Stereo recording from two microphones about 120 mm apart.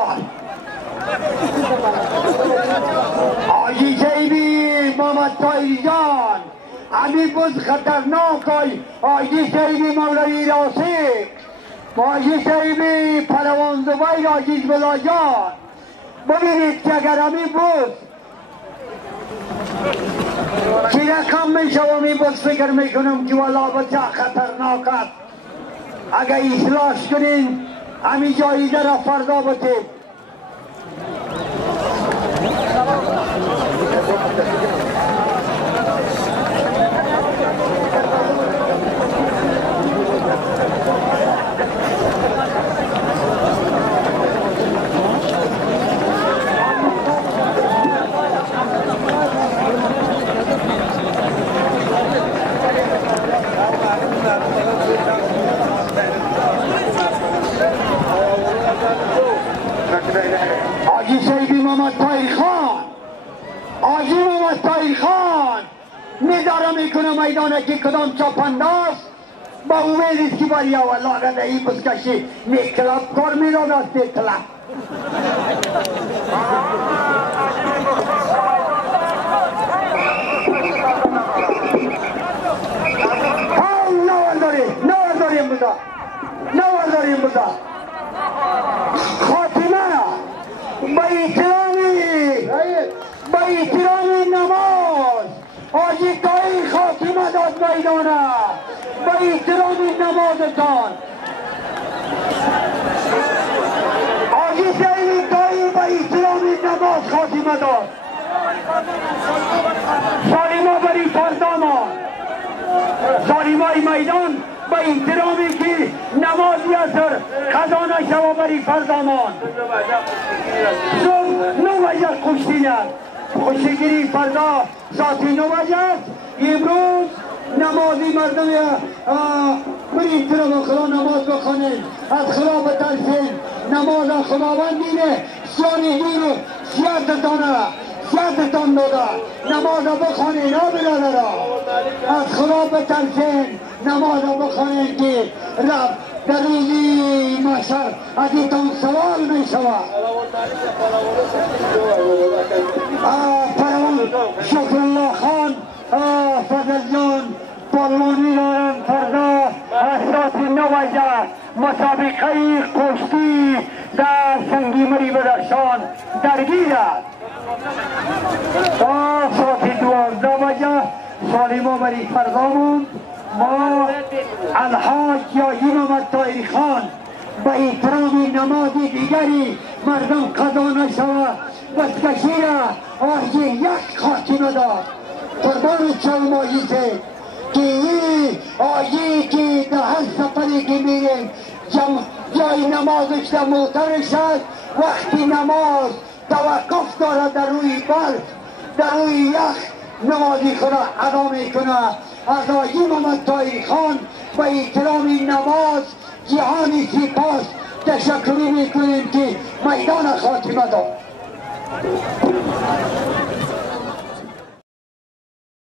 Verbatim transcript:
حاجی شیبی محمد طاهری جان امی بود خطرناک های حاجی شیبی مولوی راسخ حاجی شیبی پروان زبیر حاجی بلا جان ببینید که اگر امی بود که رقم میشه و امی بود فکر میکنم که والا بچه خطرناک است اگر اصلاح کنین امی جایزه را فردا بتید حاجی شیبی محمد طاهری خان حاجی محمد طاهری خان نداره میکنه میدانه که کدام چاپنداز با اویلیست که باری اولا رده ای بسکشی میکلاب کار میداد از بیتلاب ها نوال داریم نوال داریم بزا نوال داریم بزا خاتمه با احترامی با احترامی نماز حاجی طاهری خاتمه داد میدانه با احترامی نمازتان حاجی شیبی طاهری با احترامی نماز خاتمه داد ظالما بری فردامان ظالمای میدان با احترامی که نمازی اثر خزانه شما بری فردامان صبح نو وجه خوشتین است خوشگیری فردا ساعتی نو وجه است امروز نمازی مردم بری احترام خدا نماز بخوانید از خدا بترسید نماز خداوندینه صالحین سیادتانه سیادتان داده نماز بخوانید ها برادرها از خدا بترسید نماز بخوانید که رب در روزی محشر ازیتان سوال می شود پروان شکر الله خان فضل جان پالمانی دارم فردا ساعت نو بجه مسابقه کشتی در سنگی مری بدخشان درگیر است تا ساعت دوازده بجه سالما بری فردا بود ما الحاج حاجی محمد طاهری خان به احترام نماز دیگری مردم قضا نشود بسکشی را حاجی یک خاتمه داد قربان چلماییزه که این حاجی که در هر سفری که میریم جای نمازش در موترش است وقتی نماز توقف دارد در روی برف در روی یخ نمازی خدا ادا میکنه از حاجی محمد طاهری خان با احترام نماز جهانی سپاس تشکری میکنیم که میدان خاتمه داد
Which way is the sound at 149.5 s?
30° right (ahead or behind).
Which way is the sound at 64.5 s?
25° right (ahead or behind).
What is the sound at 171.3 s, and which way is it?
A man's voice, 10° right (ahead or behind).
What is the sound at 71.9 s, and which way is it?
A man's voice, 30° right (ahead or behind).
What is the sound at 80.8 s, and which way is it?
Frog, 25° right (ahead or behind).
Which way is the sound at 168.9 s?
10° right (ahead or behind).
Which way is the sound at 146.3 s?
40° left (ahead or behind).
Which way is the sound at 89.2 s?
30° right (ahead or behind).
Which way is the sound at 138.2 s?
30° left (ahead or behind).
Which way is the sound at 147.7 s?
30° right (ahead or behind).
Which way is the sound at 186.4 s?
35° left (ahead or behind).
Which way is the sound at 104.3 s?
25° right (ahead or behind).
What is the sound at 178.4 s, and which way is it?
A man's voice, 35° right (ahead or behind).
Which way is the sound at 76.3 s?
25° right (ahead or behind).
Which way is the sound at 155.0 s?
30° right (ahead or behind).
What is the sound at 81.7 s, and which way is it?
Horse, 30° right (ahead or behind).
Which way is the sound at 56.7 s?
25° right (ahead or behind).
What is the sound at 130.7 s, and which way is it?
A man's voice, 35° right (ahead or behind).